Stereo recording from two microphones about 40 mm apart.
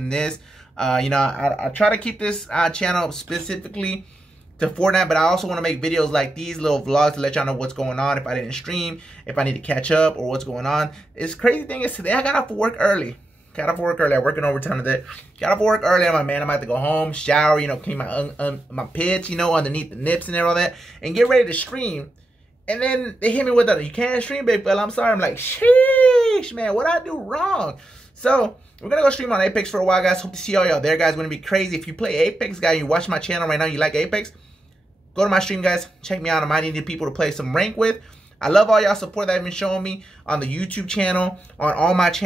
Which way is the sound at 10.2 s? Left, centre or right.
Centre.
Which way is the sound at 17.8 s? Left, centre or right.
Left.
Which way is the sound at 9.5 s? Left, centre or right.
Left.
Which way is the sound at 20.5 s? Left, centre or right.
Centre.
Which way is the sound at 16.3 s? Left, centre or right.
Left.